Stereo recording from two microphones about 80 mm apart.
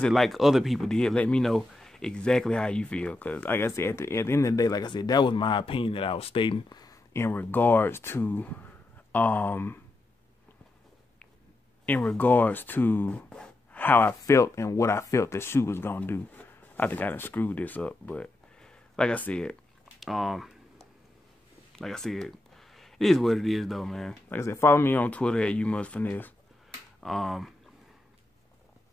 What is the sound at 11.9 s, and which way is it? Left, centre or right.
Speech, left.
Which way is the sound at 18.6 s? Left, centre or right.
Centre.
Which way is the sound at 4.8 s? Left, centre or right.
Left.